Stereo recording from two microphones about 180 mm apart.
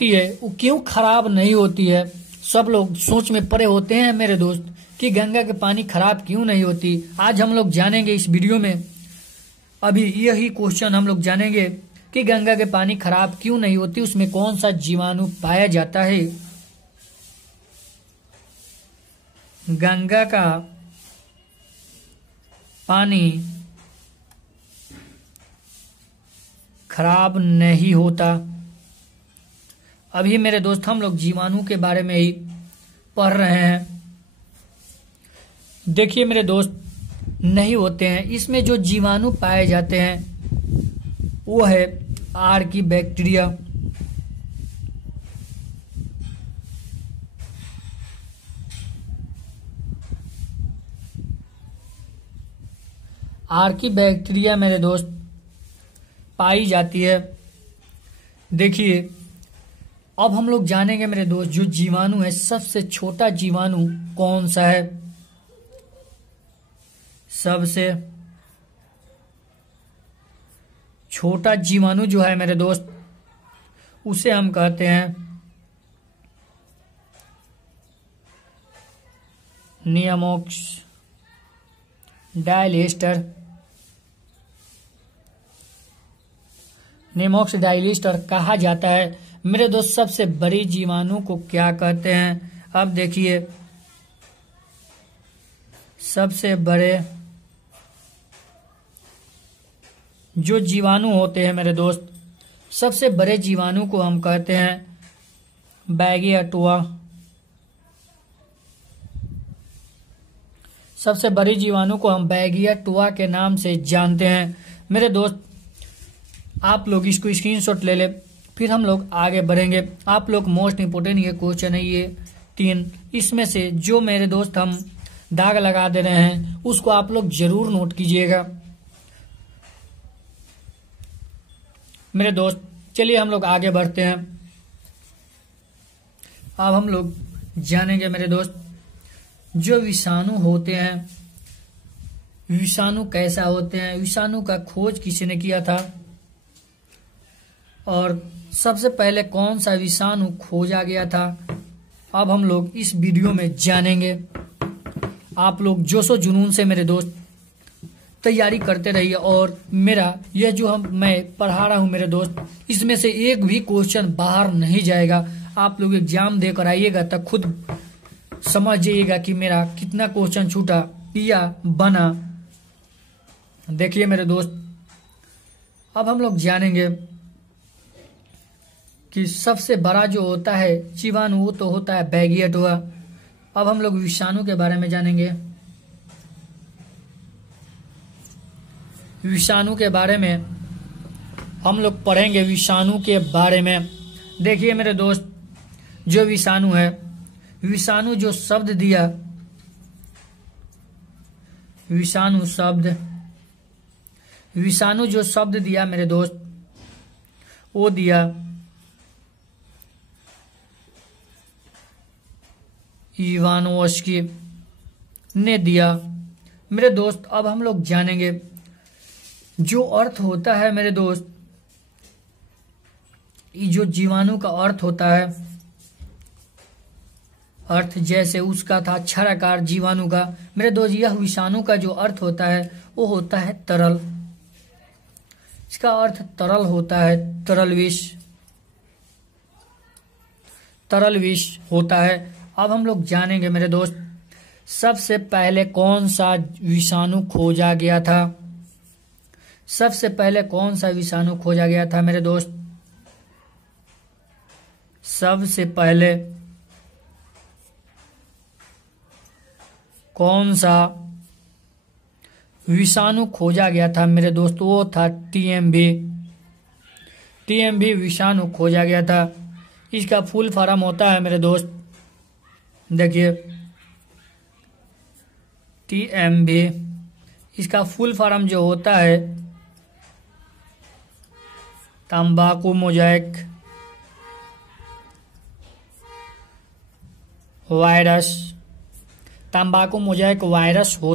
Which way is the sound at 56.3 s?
35° right (ahead or behind).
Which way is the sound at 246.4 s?
45° right (ahead or behind).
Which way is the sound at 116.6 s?
50° right (ahead or behind).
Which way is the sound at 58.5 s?
45° right (ahead or behind).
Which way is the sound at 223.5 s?
70° right (ahead or behind).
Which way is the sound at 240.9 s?
55° right (ahead or behind).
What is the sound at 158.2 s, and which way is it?
Speech, 60° right (ahead or behind).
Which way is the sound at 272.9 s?
55° right (ahead or behind).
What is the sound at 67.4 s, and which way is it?
Speech, 55° right (ahead or behind).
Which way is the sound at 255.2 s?
65° right (ahead or behind).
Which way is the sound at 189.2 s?
60° right (ahead or behind).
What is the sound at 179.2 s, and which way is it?
Speech, 55° right (ahead or behind).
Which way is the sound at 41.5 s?
45° right (ahead or behind).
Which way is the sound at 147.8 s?
65° right (ahead or behind).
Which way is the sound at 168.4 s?
55° right (ahead or behind).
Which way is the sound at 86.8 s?
25° right (ahead or behind).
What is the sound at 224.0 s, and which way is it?
Speech, 70° right (ahead or behind).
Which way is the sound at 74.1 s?
50° right (ahead or behind).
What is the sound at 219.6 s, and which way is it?
A man's voice, 60° right (ahead or behind).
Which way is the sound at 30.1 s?
50° right (ahead or behind).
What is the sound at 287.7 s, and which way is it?
Speech, 45° right (ahead or behind).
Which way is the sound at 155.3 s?
45° right (ahead or behind).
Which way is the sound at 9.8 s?
55° right (ahead or behind).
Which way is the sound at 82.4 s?
35° right (ahead or behind).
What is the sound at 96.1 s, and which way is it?
Speech, 50° right (ahead or behind).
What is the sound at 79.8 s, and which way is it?
Speech, 35° right (ahead or behind).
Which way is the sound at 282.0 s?
60° right (ahead or behind).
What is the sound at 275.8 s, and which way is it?
Speech, 60° right (ahead or behind).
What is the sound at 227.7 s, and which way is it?
Speech, 70° right (ahead or behind).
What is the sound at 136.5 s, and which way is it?
A woman's voice, 55° right (ahead or behind).